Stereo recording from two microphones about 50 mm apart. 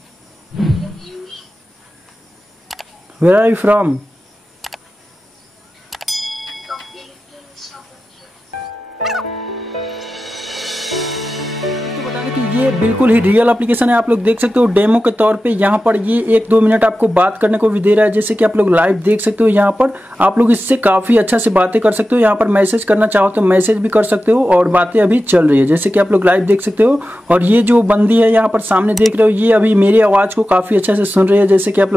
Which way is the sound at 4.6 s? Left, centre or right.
Centre.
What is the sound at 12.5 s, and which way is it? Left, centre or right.
Speech, right.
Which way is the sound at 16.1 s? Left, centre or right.
Right.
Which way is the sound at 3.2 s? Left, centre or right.
Right.